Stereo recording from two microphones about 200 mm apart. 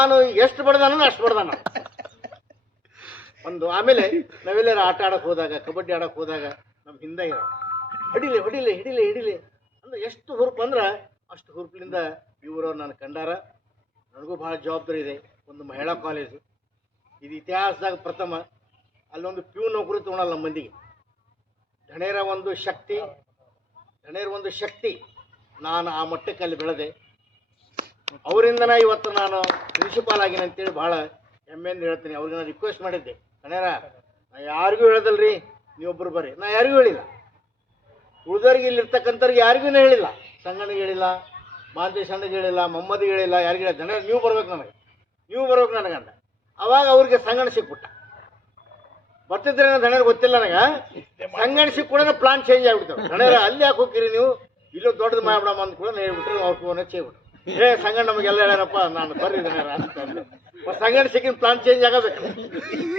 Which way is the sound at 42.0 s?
10° right (ahead or behind).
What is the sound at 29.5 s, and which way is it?
Speech, 60° left (ahead or behind).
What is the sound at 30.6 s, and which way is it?
A man's voice, 5° right (ahead or behind).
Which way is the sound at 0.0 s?
10° right (ahead or behind).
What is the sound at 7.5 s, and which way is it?
Music, 60° left (ahead or behind).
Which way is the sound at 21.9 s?
10° right (ahead or behind).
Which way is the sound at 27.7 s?
35° right (ahead or behind).